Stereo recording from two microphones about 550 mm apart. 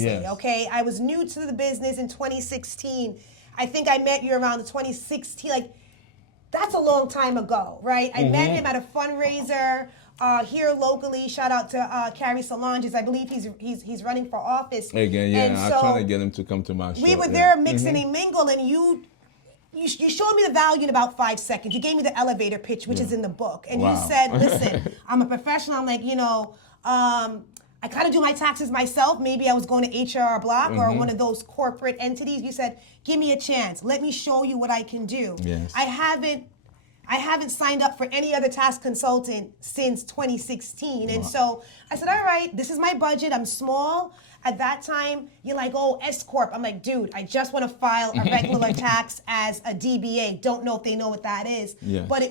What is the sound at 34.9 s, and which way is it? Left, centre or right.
A woman's voice, right.